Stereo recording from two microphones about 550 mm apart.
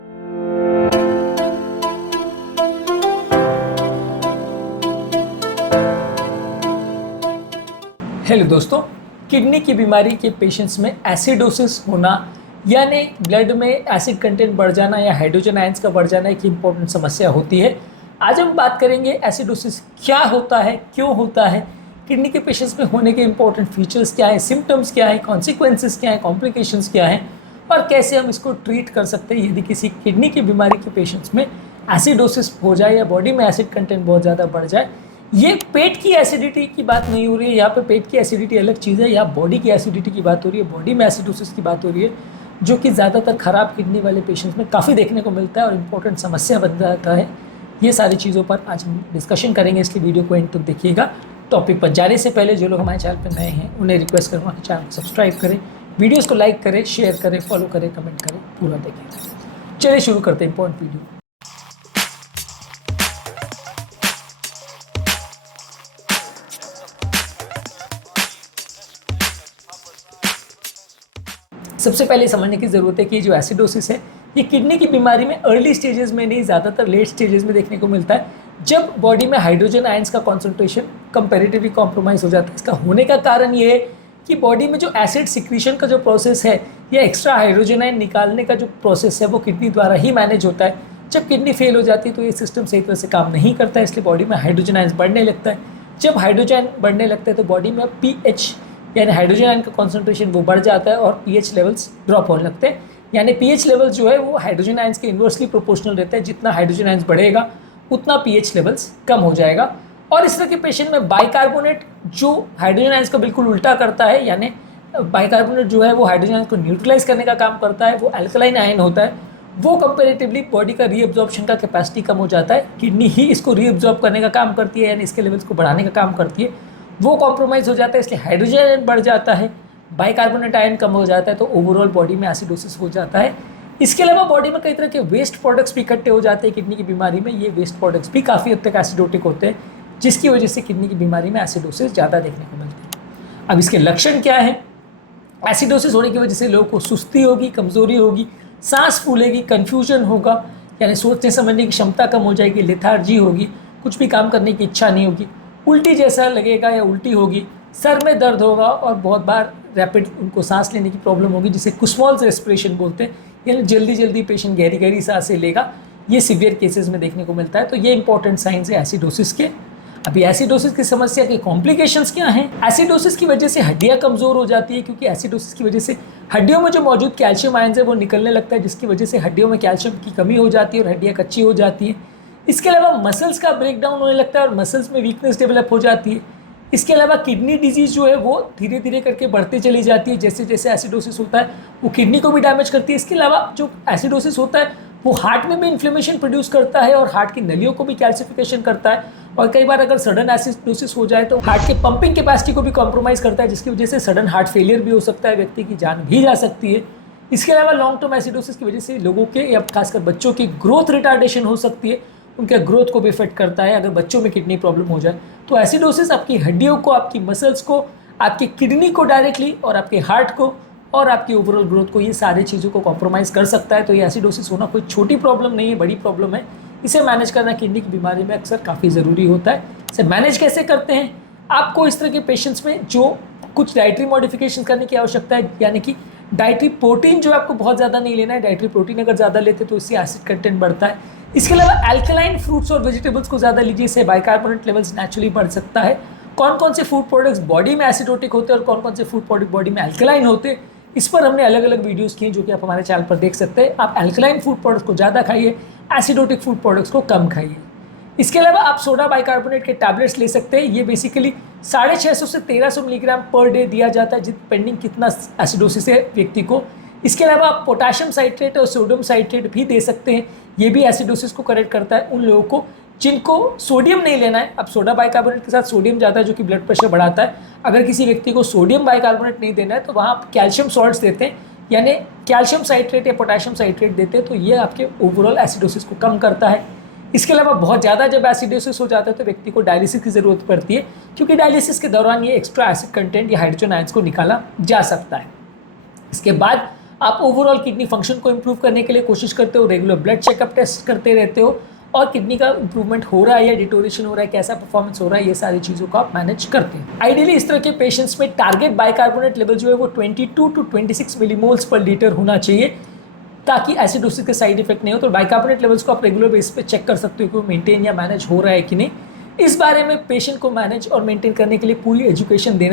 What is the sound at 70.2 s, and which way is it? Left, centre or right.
Music, centre.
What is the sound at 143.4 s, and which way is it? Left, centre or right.
A man's voice, left.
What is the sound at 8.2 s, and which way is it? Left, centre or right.
A man's voice, left.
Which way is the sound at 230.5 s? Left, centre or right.
Left.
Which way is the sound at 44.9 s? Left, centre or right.
Left.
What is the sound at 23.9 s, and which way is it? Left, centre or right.
A woman's voice, left.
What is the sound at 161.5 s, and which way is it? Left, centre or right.
A woman's voice, left.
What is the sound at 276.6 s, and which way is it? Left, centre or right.
A woman's voice, left.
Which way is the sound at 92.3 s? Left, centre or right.
Left.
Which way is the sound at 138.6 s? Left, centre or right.
Left.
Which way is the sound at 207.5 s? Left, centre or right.
Left.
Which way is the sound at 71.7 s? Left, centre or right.
Left.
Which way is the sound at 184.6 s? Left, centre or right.
Left.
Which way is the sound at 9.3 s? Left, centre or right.
Left.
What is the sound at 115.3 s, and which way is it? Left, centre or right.
Speech, left.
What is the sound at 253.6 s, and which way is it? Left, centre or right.
A woman's voice, left.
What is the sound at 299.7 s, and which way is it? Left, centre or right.
A woman's voice, left.